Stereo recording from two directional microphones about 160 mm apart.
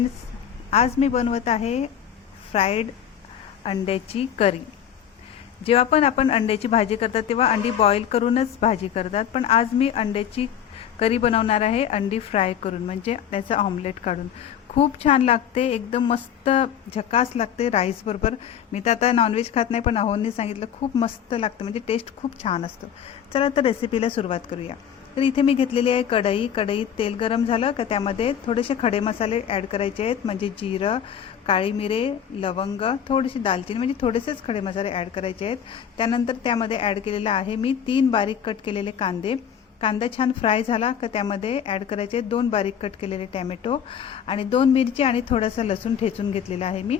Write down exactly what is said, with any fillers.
आज मी बनवत आहे फ्राईड अंड्याची करी। जेव्हा पण आपण अंड्याची भाजी करतात तेव्हा अंडी बॉईल करूनच भाजी करतात, पण आज मी अंड्याची करी बनवणार आहे अंडी फ्राय करून, म्हणजे त्याचा ऑमलेट काढून। खूप छान लागते, एकदम मस्त झकास लागते राईस बरोबर। मी तर आता नॉनव्हेज खात नाही, पण अहोंनी सांगितलं खूप मस्त लागतं, म्हणजे टेस्ट खूप छान असतो। चला तर रेसिपीला सुरुवात करूया। तर इथे मी घेतलेली आहे कढई। कढईत तेल गरम झालं का त्यामध्ये थोडेसे खडे मसाले ॲड करायचे आहेत, म्हणजे जिरं, काळी मिरे, लवंग, थोडीशी दालचिनी, म्हणजे थोडेसेच खडे मसाले ॲड करायचे आहेत। त्यानंतर त्यामध्ये ॲड केलेला आहे मी तीन बारीक कट केलेले कांदे। कांदा छान फ्राय झाला का त्यामध्ये ॲड करायचे दोन बारीक कट केलेले टोमॅटो आणि दोन मिरची आणि थोडासा लसूण ठेचून घेतलेला आहे मी।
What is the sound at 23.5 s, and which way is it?
A woman's voice, 35° left (ahead or behind).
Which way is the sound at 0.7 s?
40° left (ahead or behind).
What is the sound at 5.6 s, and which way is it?
A woman's voice, 40° left (ahead or behind).